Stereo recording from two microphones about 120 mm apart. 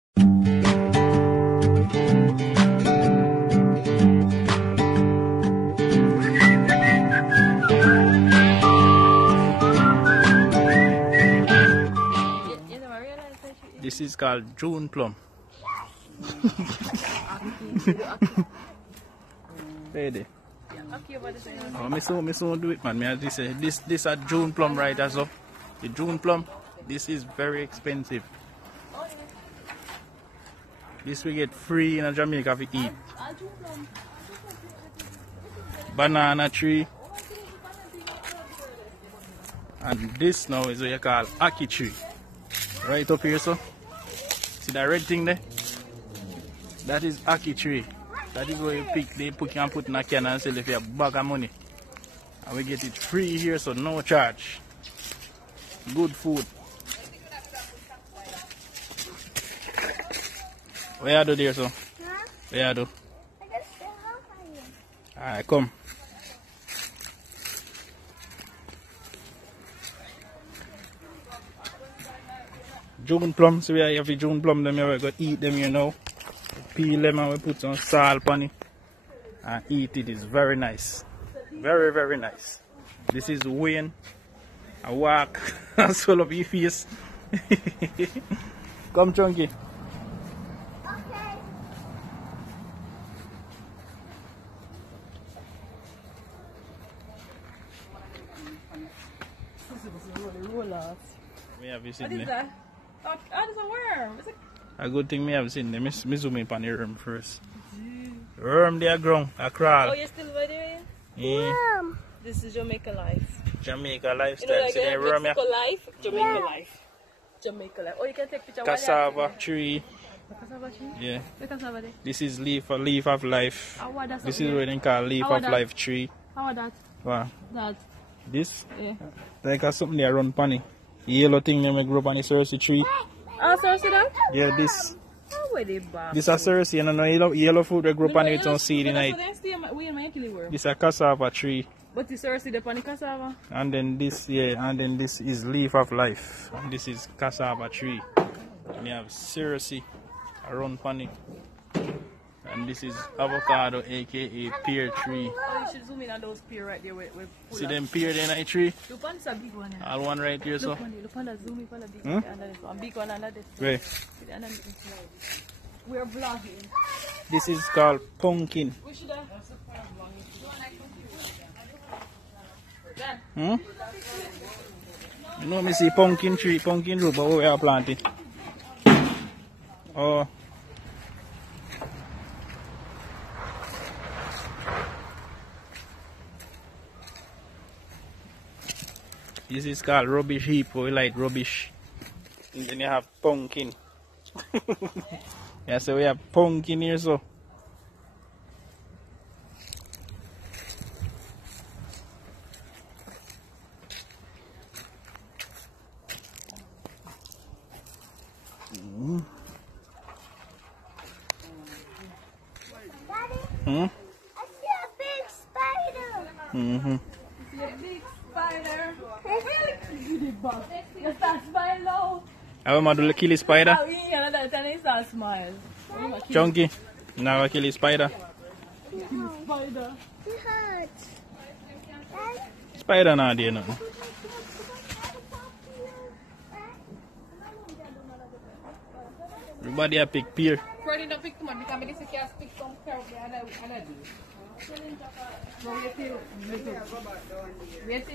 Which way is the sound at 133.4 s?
30° left (ahead or behind).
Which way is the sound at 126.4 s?
25° left (ahead or behind).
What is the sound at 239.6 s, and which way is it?
Speech, centre (ahead or behind).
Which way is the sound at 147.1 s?
15° right (ahead or behind).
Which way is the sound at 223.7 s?
20° left (ahead or behind).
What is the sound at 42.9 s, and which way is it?
Speech, 30° right (ahead or behind).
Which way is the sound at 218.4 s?
20° left (ahead or behind).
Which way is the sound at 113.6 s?
5° right (ahead or behind).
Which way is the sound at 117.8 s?
25° left (ahead or behind).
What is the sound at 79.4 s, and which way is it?
Speech, 20° left (ahead or behind).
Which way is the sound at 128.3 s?
15° left (ahead or behind).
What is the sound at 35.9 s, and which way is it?
Speech, centre (ahead or behind).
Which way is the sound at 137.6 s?
5° left (ahead or behind).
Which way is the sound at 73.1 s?
10° left (ahead or behind).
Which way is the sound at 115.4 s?
55° left (ahead or behind).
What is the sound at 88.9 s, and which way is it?
Speech, 20° right (ahead or behind).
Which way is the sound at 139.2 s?
50° left (ahead or behind).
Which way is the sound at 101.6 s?
Centre (ahead or behind).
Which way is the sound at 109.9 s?
50° left (ahead or behind).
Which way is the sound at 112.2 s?
60° left (ahead or behind).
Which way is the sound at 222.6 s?
Centre (ahead or behind).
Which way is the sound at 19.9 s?
10° right (ahead or behind).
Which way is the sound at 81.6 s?
10° left (ahead or behind).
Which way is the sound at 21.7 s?
15° left (ahead or behind).